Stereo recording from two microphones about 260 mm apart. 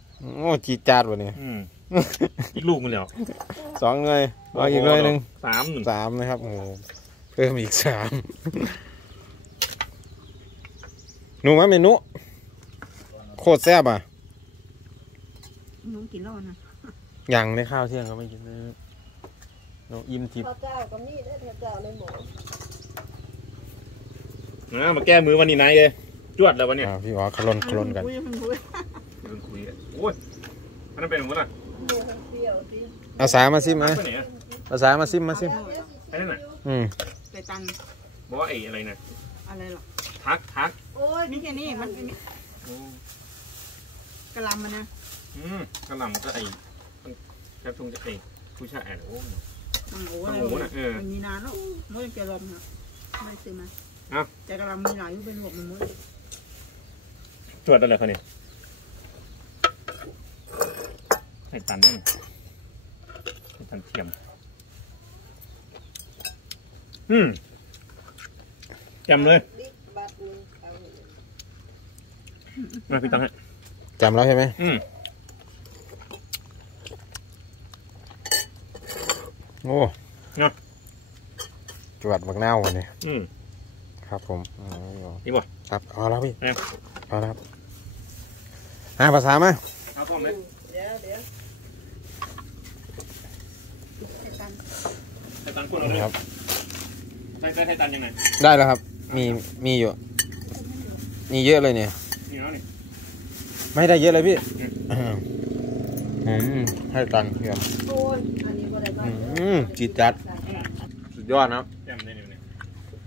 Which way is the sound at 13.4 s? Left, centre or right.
Centre.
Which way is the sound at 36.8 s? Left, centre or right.
Centre.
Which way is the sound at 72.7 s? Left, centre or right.
Left.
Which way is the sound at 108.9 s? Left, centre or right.
Centre.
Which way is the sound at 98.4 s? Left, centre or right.
Centre.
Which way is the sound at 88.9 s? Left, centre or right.
Centre.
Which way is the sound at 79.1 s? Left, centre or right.
Centre.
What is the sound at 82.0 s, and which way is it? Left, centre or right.
Speech, centre.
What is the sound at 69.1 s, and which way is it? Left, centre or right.
Speech, left.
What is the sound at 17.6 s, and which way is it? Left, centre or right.
Speech, centre.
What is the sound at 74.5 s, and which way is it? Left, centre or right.
Speech, left.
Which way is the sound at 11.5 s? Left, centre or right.
Centre.